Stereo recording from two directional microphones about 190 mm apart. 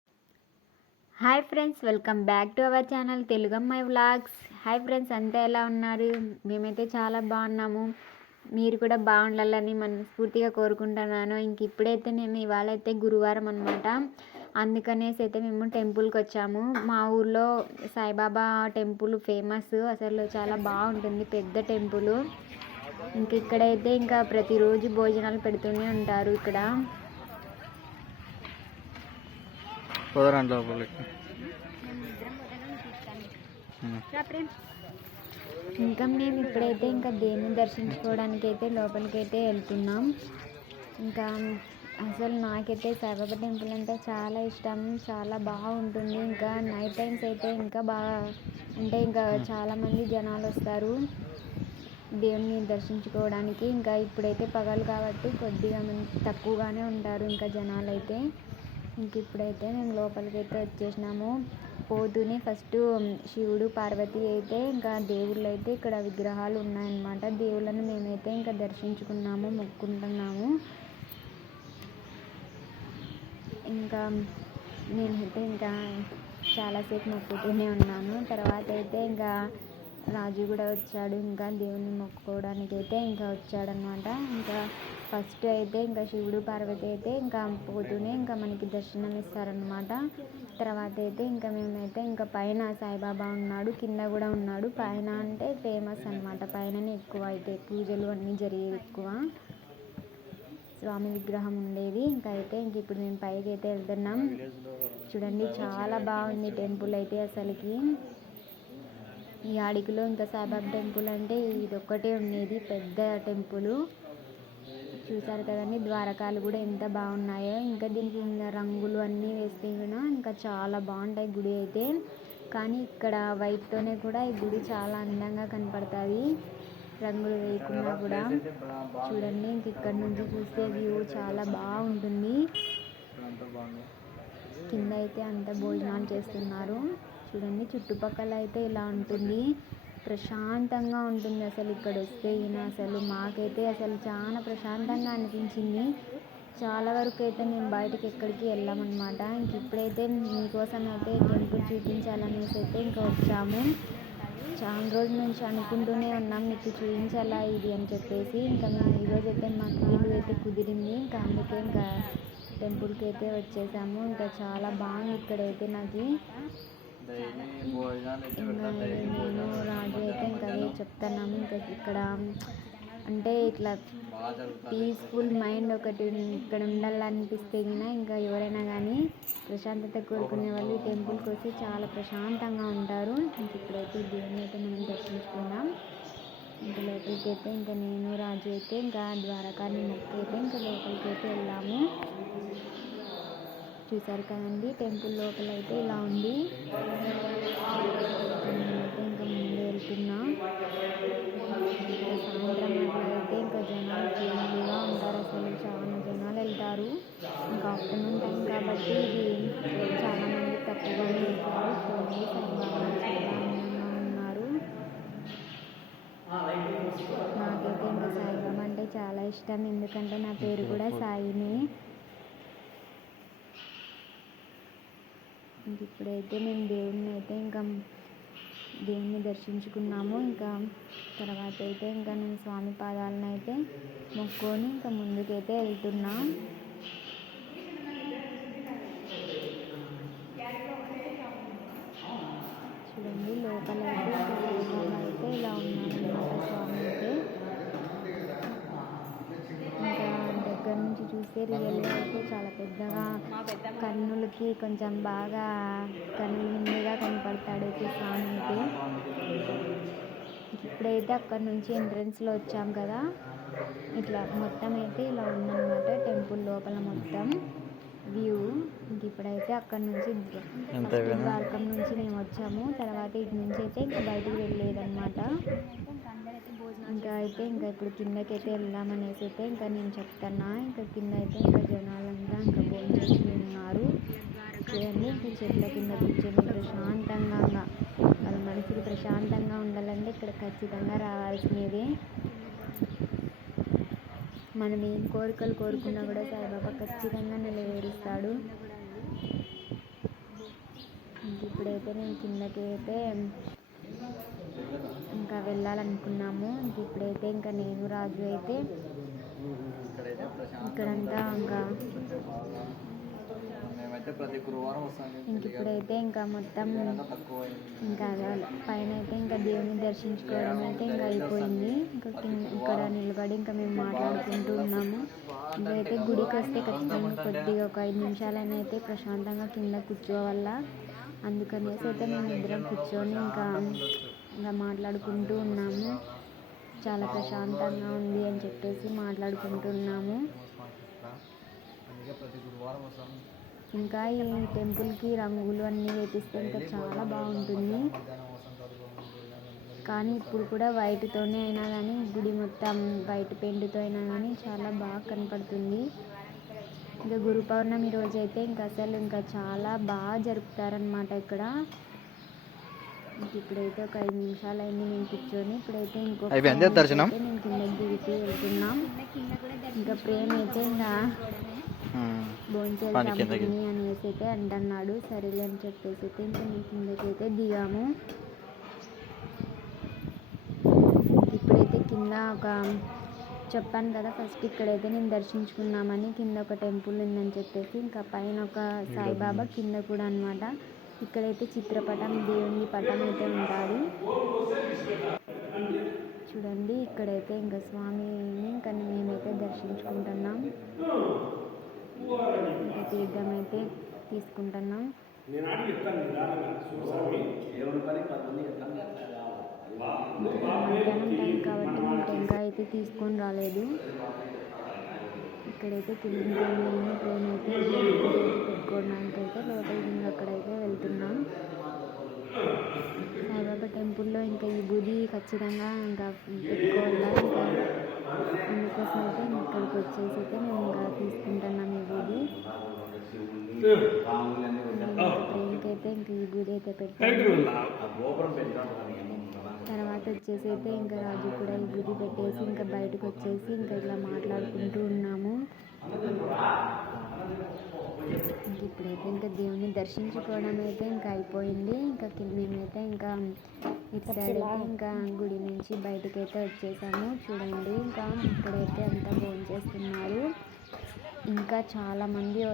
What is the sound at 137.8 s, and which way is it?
A woman's voice, 15° left (ahead or behind).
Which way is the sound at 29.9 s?
5° right (ahead or behind).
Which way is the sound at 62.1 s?
15° left (ahead or behind).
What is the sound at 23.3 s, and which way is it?
A woman's voice, 25° left (ahead or behind).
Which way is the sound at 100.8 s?
10° left (ahead or behind).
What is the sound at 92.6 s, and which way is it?
Speech, 10° left (ahead or behind).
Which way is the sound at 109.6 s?
20° left (ahead or behind).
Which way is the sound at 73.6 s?
15° left (ahead or behind).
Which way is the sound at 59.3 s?
15° left (ahead or behind).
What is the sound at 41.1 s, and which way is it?
A woman's voice, 15° left (ahead or behind).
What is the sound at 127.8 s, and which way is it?
A woman's voice, 15° left (ahead or behind).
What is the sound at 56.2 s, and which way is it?
A woman's voice, 20° left (ahead or behind).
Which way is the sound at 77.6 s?
15° left (ahead or behind).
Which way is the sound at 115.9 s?
10° left (ahead or behind).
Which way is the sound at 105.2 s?
10° left (ahead or behind).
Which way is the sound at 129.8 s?
15° left (ahead or behind).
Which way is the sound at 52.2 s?
20° left (ahead or behind).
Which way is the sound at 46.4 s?
20° left (ahead or behind).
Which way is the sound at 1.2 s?
25° left (ahead or behind).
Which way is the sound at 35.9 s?
35° left (ahead or behind).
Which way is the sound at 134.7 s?
20° left (ahead or behind).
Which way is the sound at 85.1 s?
15° left (ahead or behind).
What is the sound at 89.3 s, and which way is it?
A woman's voice, 15° left (ahead or behind).